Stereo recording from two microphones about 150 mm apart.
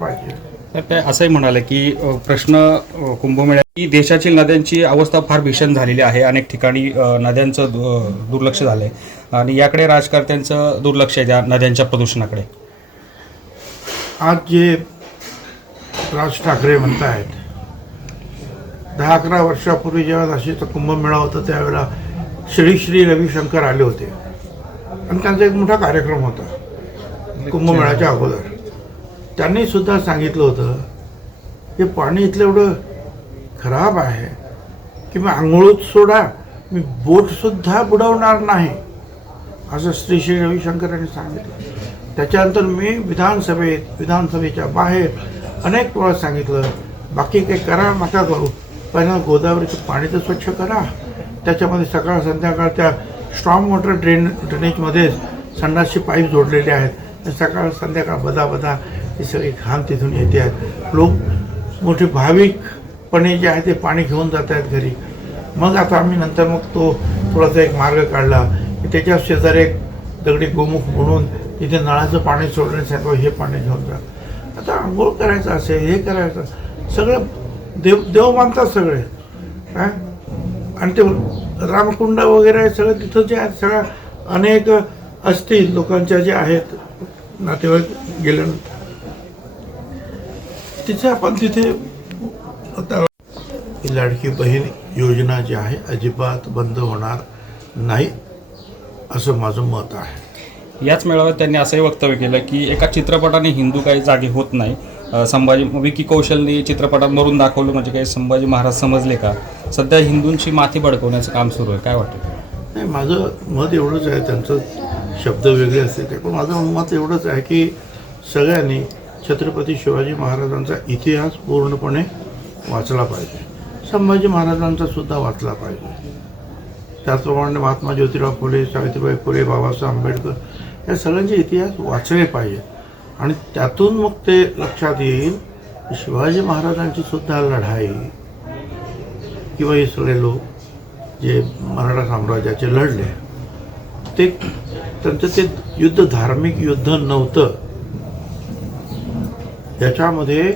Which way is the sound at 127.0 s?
5° right (ahead or behind).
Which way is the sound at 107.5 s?
50° right (ahead or behind).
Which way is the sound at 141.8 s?
10° right (ahead or behind).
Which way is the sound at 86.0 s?
5° right (ahead or behind).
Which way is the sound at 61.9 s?
10° right (ahead or behind).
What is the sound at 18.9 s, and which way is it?
Speech, 5° right (ahead or behind).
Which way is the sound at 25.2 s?
5° right (ahead or behind).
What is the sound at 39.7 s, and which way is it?
Speech, 10° right (ahead or behind).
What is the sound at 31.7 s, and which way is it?
Speech, 10° right (ahead or behind).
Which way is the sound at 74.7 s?
5° right (ahead or behind).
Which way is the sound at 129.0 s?
5° right (ahead or behind).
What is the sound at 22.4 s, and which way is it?
Speech, 10° right (ahead or behind).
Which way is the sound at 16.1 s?
10° right (ahead or behind).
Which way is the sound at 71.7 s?
10° right (ahead or behind).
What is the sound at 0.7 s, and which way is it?
Speech, 55° right (ahead or behind).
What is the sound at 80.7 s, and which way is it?
A man's voice, 5° right (ahead or behind).